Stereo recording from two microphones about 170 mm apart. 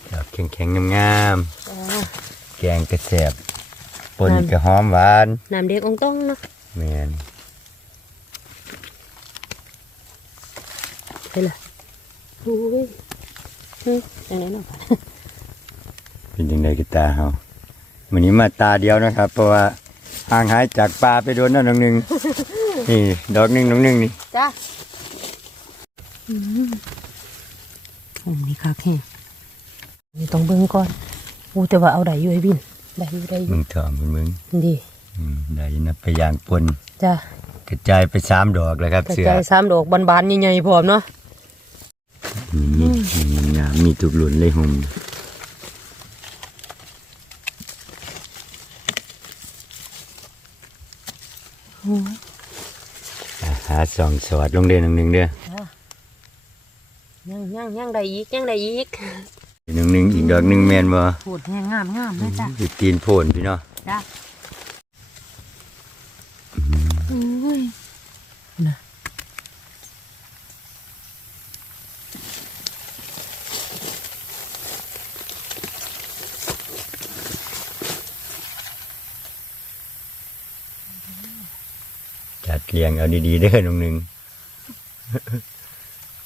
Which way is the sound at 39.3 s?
15° right (ahead or behind).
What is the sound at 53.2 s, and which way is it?
Speech, 5° left (ahead or behind).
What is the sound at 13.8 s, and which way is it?
Speech, 40° left (ahead or behind).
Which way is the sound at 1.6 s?
20° left (ahead or behind).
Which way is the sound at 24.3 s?
20° left (ahead or behind).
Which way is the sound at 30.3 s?
15° right (ahead or behind).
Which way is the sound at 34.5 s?
15° right (ahead or behind).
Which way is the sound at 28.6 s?
65° left (ahead or behind).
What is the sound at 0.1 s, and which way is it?
Speech, 15° left (ahead or behind).